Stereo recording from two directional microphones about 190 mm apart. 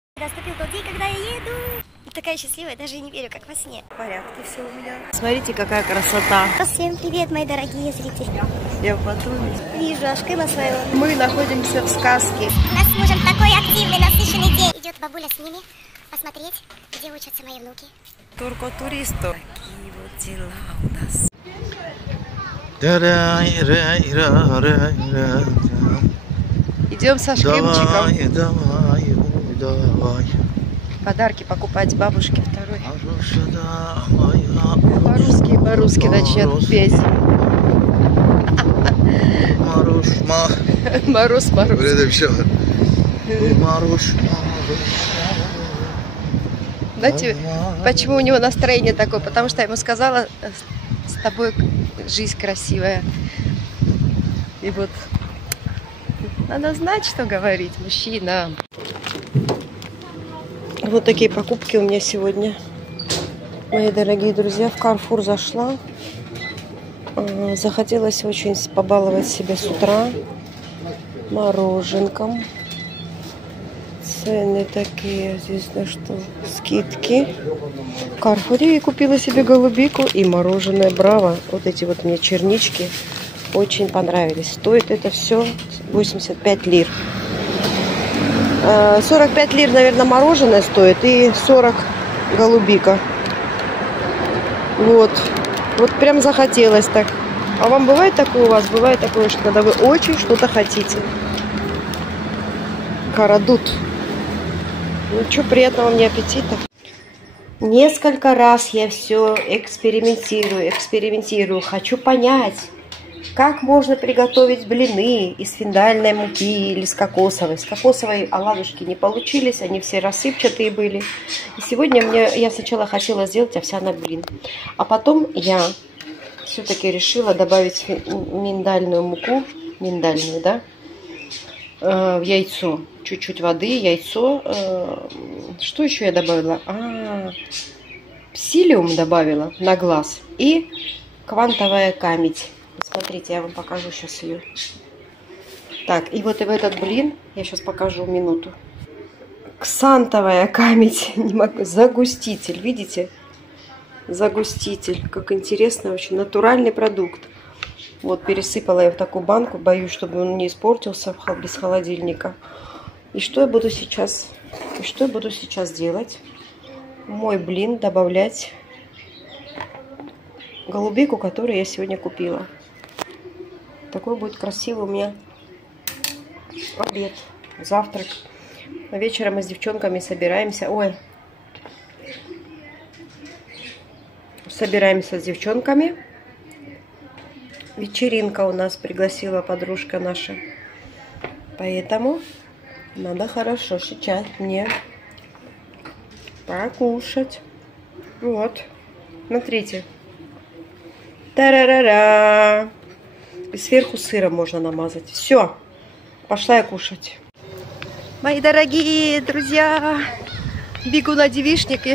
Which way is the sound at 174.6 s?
Centre (ahead or behind).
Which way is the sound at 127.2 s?
10° left (ahead or behind).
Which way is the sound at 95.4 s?
10° left (ahead or behind).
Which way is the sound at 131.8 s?
5° right (ahead or behind).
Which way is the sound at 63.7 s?
10° left (ahead or behind).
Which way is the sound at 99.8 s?
15° left (ahead or behind).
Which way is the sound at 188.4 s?
Centre (ahead or behind).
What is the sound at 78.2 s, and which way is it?
Speech, 15° left (ahead or behind).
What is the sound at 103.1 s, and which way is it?
Speech, 15° left (ahead or behind).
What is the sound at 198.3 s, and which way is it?
Speech, 5° left (ahead or behind).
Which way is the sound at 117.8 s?
15° left (ahead or behind).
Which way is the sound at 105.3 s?
5° left (ahead or behind).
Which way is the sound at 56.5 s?
5° right (ahead or behind).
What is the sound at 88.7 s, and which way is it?
Speech, 15° left (ahead or behind).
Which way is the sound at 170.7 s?
Centre (ahead or behind).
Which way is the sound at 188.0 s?
Centre (ahead or behind).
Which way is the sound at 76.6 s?
5° right (ahead or behind).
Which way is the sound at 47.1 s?
5° left (ahead or behind).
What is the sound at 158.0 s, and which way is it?
Speech, 5° right (ahead or behind).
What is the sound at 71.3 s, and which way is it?
Speech, 25° right (ahead or behind).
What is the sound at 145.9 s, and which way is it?
Speech, centre (ahead or behind).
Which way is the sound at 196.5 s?
5° left (ahead or behind).